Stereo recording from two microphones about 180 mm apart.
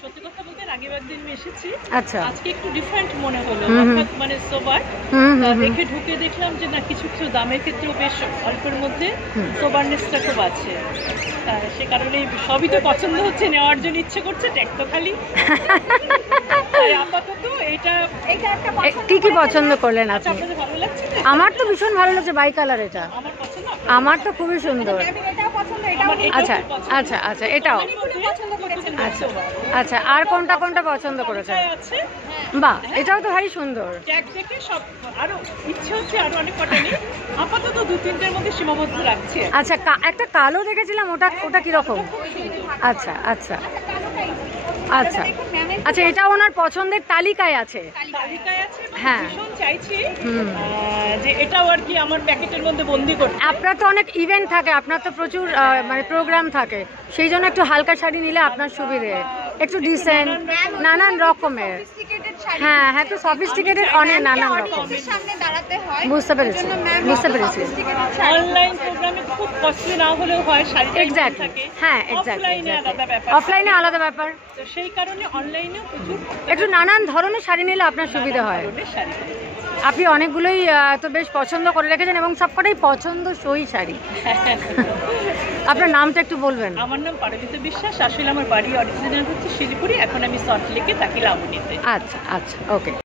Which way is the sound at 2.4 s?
25° right (ahead or behind).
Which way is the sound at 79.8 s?
10° right (ahead or behind).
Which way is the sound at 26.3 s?
10° right (ahead or behind).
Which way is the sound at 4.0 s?
25° right (ahead or behind).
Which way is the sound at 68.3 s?
25° right (ahead or behind).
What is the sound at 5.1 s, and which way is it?
Speech, 15° right (ahead or behind).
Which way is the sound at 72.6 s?
85° right.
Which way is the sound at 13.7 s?
90° right.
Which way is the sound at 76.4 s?
5° right (ahead or behind).